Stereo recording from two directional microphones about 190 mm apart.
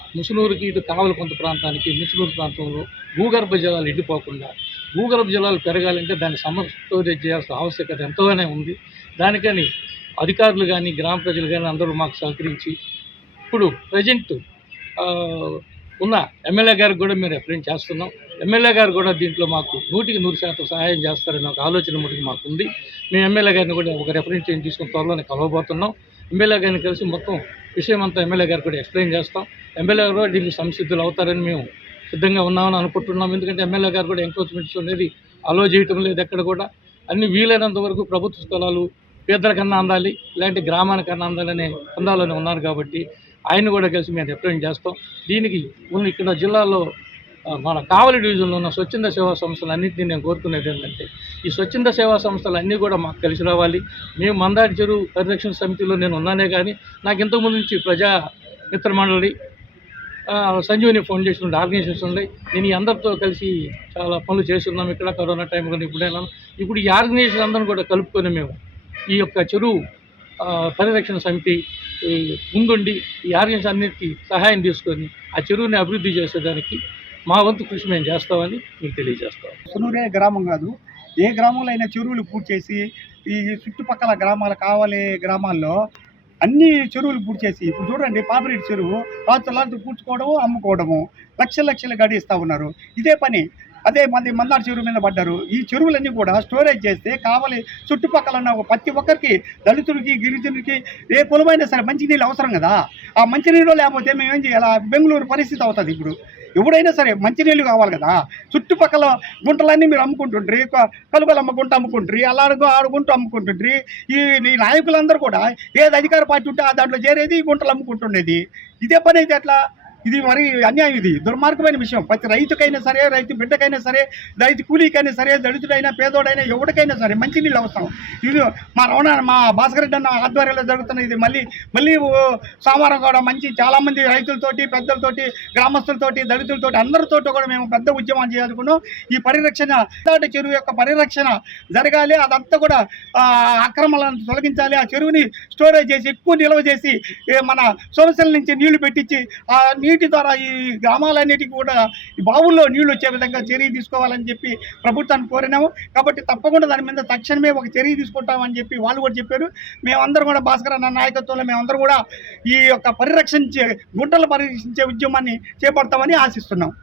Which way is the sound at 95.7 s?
30° right (ahead or behind).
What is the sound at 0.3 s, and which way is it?
A man's voice, centre (ahead or behind).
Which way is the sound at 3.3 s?
5° right (ahead or behind).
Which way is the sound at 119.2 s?
30° right (ahead or behind).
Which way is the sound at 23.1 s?
5° right (ahead or behind).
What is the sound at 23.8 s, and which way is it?
A man's voice, 5° right (ahead or behind).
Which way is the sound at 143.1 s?
30° right (ahead or behind).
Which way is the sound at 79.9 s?
25° right (ahead or behind).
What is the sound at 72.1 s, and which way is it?
Speech, 5° right (ahead or behind).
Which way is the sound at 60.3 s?
5° right (ahead or behind).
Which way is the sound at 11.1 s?
5° right (ahead or behind).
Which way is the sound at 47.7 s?
5° right (ahead or behind).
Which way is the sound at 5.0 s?
5° right (ahead or behind).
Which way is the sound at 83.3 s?
35° right (ahead or behind).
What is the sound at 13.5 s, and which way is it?
A man's voice, 5° right (ahead or behind).